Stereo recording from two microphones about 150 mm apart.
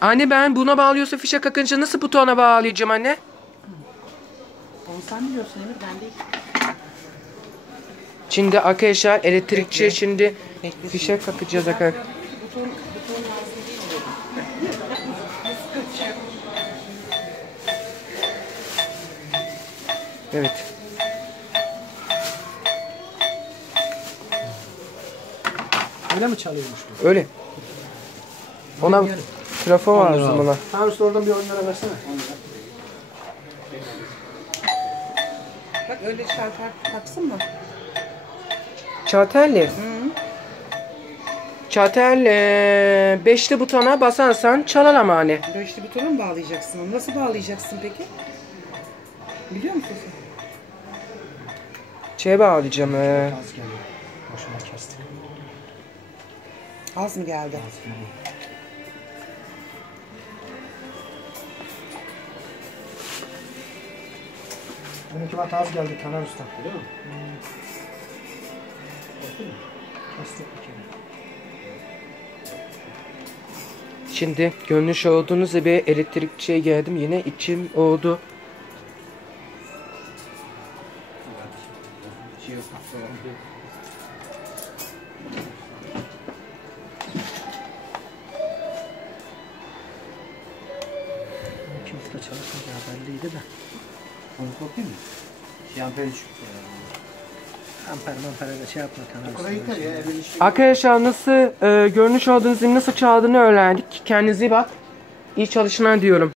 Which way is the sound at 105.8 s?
10° right (ahead or behind).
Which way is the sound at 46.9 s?
65° right (ahead or behind).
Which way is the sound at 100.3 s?
10° right (ahead or behind).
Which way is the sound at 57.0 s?
45° right (ahead or behind).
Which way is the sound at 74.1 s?
Centre (ahead or behind).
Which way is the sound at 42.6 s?
5° left (ahead or behind).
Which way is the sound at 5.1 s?
30° left (ahead or behind).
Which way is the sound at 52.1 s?
5° left (ahead or behind).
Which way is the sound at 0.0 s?
Centre (ahead or behind).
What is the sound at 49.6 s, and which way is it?
Speech, 65° right (ahead or behind).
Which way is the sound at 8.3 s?
5° right (ahead or behind).